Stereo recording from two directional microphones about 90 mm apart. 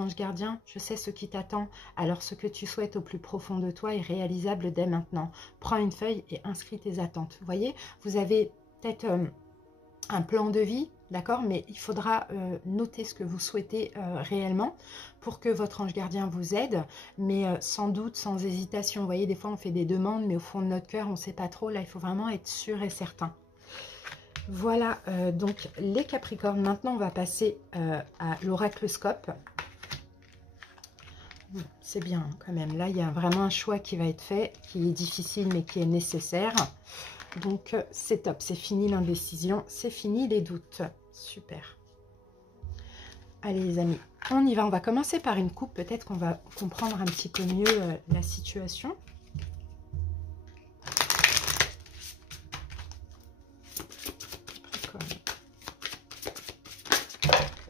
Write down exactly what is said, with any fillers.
Ange gardien, je sais ce qui t'attend, alors ce que tu souhaites au plus profond de toi est réalisable dès maintenant. Prends une feuille et inscris tes attentes. Vous voyez, vous avez peut-être euh, un plan de vie, d'accord, mais il faudra euh, noter ce que vous souhaitez euh, réellement pour que votre ange gardien vous aide, mais euh, sans doute, sans hésitation. Vous voyez, des fois on fait des demandes, mais au fond de notre cœur, on ne sait pas trop. Là, il faut vraiment être sûr et certain. Voilà, euh, donc les Capricornes. Maintenant, on va passer euh, à l'oraclescope. C'est bien quand même. Là, il y a vraiment un choix qui va être fait, qui est difficile, mais qui est nécessaire. Donc, c'est top. C'est fini l'indécision. C'est fini les doutes. Super. Allez, les amis, on y va. On va commencer par une coupe. Peut-être qu'on va comprendre un petit peu mieux euh, la situation.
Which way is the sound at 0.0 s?
20° left (ahead or behind).